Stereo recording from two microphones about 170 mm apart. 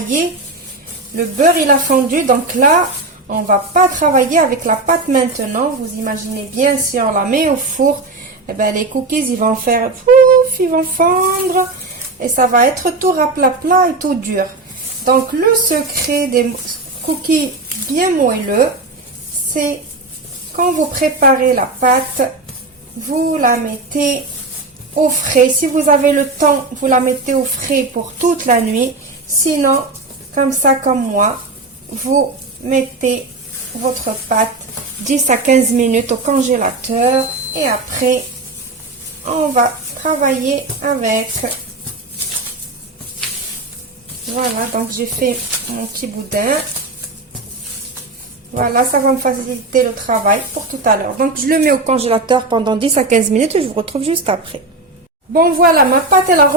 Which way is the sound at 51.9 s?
35° right (ahead or behind).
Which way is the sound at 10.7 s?
55° right (ahead or behind).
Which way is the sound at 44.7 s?
50° right (ahead or behind).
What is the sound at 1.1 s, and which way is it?
A woman's voice, 55° right (ahead or behind).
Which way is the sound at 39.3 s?
45° right (ahead or behind).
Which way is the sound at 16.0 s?
60° right (ahead or behind).